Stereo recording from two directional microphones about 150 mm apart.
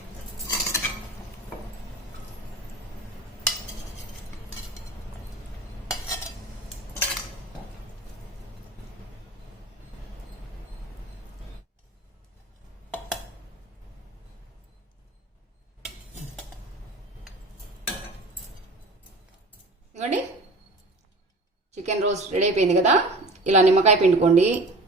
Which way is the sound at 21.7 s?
50° right (ahead or behind).